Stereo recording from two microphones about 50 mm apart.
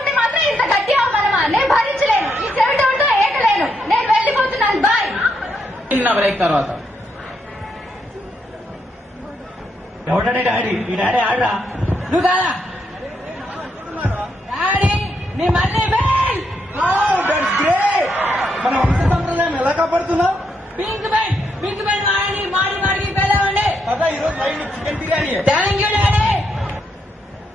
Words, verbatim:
మాత్రం ఇంత గట్టి అవమానమా? నేను భరించలేను, ఈ చెవిటోడితో ఏకలేను, నేను వెళ్ళిపోతున్నాను. బాయ్. బ్రేక్ తర్వాత ఎవడంటే డాడీ? ఈ డాడీ ఆడరా? నువ్వు కాదా డాడీ? నీ మళ్ళీ మన వంశ సంప్రదాయం ఎలా కాపాడుతున్నావు? పింక్ బెడ్ పింక్ బెడ్ మాడి మాడి మాడి పెళ్ళవండి కదా. ఈరోజు chicken biryani. Thank you daddy.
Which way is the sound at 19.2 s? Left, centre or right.
Right.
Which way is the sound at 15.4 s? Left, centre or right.
Centre.